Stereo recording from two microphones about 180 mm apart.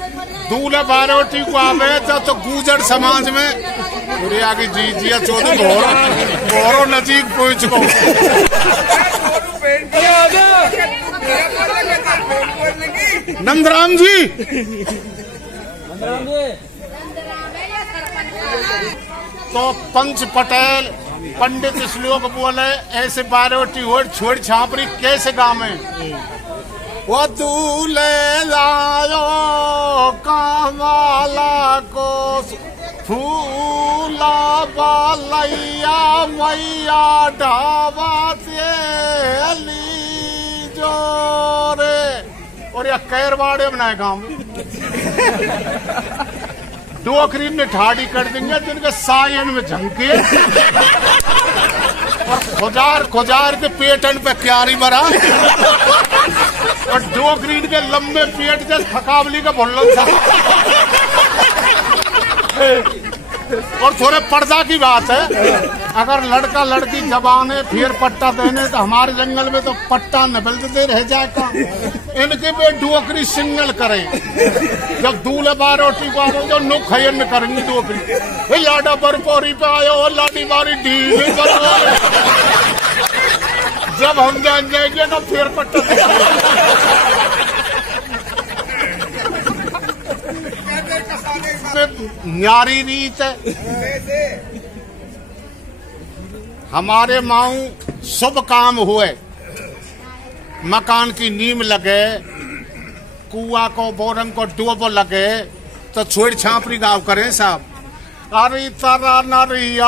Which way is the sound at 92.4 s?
Centre (ahead or behind).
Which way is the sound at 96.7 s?
5° left (ahead or behind).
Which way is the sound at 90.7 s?
55° right (ahead or behind).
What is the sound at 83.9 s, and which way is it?
A man's voice, centre (ahead or behind).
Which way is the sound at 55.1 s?
45° left (ahead or behind).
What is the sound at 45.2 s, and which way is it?
Speech, 50° left (ahead or behind).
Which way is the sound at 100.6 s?
Centre (ahead or behind).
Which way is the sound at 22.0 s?
Centre (ahead or behind).